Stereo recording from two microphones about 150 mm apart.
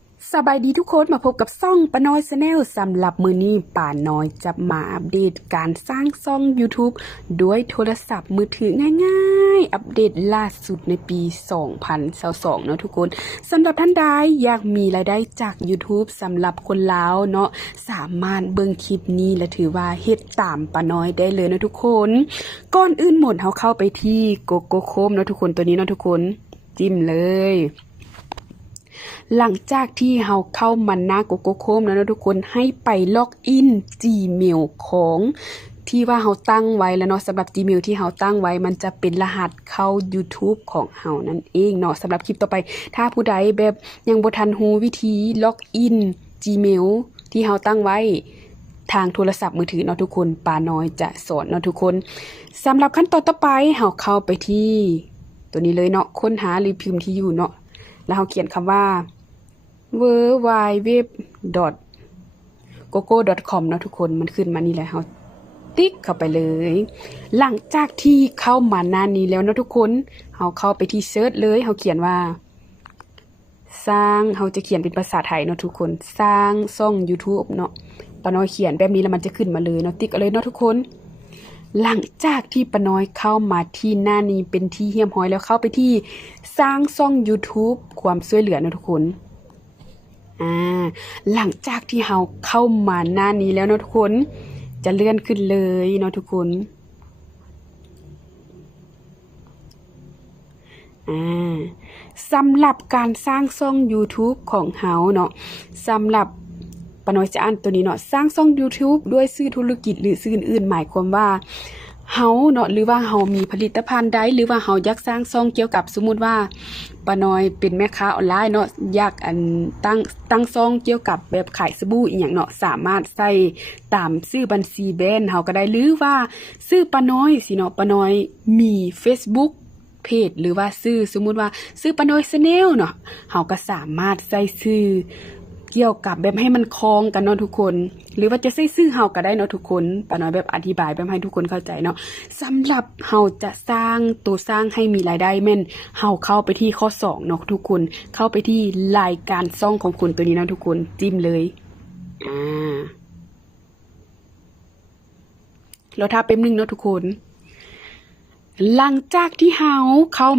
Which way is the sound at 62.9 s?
Centre (ahead or behind).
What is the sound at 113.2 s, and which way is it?
Speech, 5° right (ahead or behind).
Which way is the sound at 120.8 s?
20° right (ahead or behind).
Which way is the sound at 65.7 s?
Centre (ahead or behind).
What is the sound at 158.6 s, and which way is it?
A woman's voice, 10° right (ahead or behind).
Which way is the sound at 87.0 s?
20° left (ahead or behind).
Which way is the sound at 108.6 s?
Centre (ahead or behind).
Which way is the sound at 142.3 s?
20° right (ahead or behind).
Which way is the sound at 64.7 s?
15° right (ahead or behind).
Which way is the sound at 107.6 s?
15° left (ahead or behind).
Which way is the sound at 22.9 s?
15° right (ahead or behind).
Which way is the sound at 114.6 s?
Centre (ahead or behind).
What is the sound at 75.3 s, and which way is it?
Speech, centre (ahead or behind).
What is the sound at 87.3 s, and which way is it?
Speech, 5° left (ahead or behind).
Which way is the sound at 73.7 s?
Centre (ahead or behind).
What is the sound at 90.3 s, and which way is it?
Speech, centre (ahead or behind).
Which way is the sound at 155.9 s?
10° right (ahead or behind).